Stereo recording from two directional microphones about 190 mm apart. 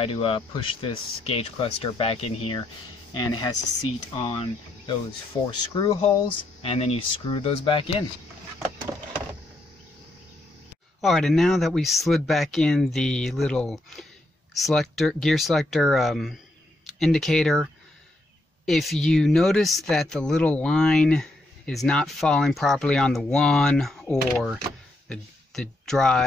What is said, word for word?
to uh, push this gauge cluster back in here, and it has a seat on those four screw holes, and then you screw those back in. Alright, and now that we slid back in the little selector, gear selector um, indicator, if you notice that the little line is not falling properly on the one or the, the drive,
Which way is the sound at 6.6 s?
30° left (ahead or behind).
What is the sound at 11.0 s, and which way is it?
Speech, centre (ahead or behind).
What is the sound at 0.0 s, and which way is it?
Speech, 30° left (ahead or behind).